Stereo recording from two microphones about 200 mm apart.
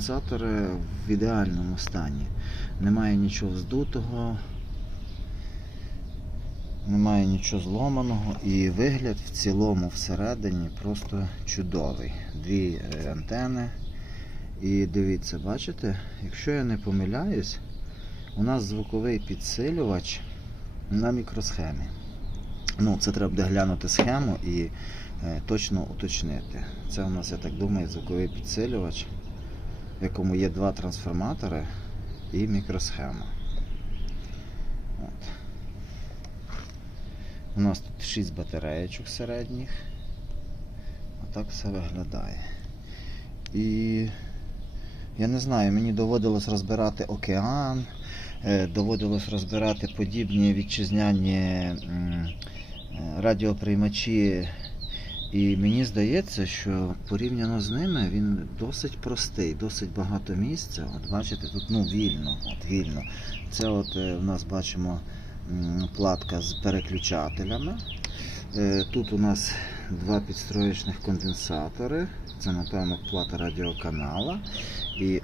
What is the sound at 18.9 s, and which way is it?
Speech, 5° right (ahead or behind).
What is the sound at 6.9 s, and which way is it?
Speech, 5° right (ahead or behind).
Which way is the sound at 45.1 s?
20° right (ahead or behind).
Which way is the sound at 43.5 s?
20° right (ahead or behind).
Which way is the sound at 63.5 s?
15° right (ahead or behind).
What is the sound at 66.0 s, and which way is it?
Speech, 20° right (ahead or behind).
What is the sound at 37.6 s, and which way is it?
Speech, 5° right (ahead or behind).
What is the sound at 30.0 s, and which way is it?
Speech, 10° right (ahead or behind).